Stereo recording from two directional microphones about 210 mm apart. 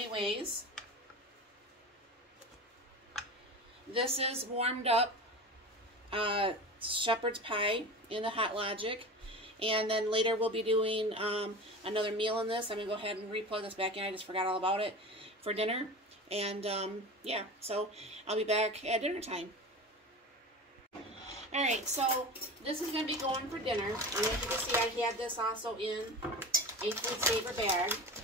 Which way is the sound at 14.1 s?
25° right (ahead or behind).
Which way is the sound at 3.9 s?
30° right (ahead or behind).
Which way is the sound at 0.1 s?
25° right (ahead or behind).